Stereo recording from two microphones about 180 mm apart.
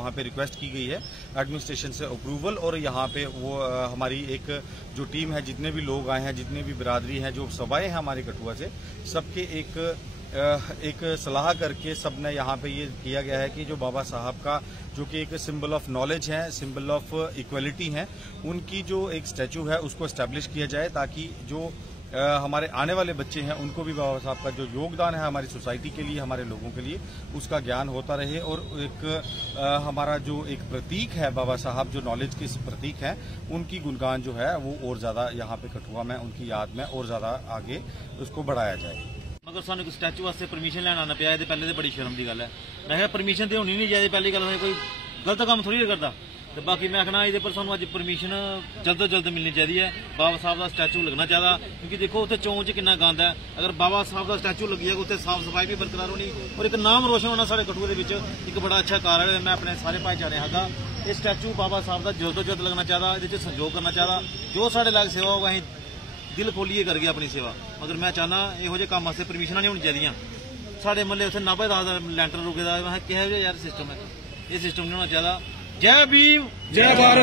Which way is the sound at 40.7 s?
20° left (ahead or behind).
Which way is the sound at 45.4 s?
35° left (ahead or behind).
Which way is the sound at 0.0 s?
Centre (ahead or behind).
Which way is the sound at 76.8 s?
45° left (ahead or behind).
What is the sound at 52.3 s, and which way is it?
A man's voice, 20° left (ahead or behind).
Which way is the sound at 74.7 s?
25° left (ahead or behind).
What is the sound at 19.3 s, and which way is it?
Speech, centre (ahead or behind).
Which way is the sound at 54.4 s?
10° left (ahead or behind).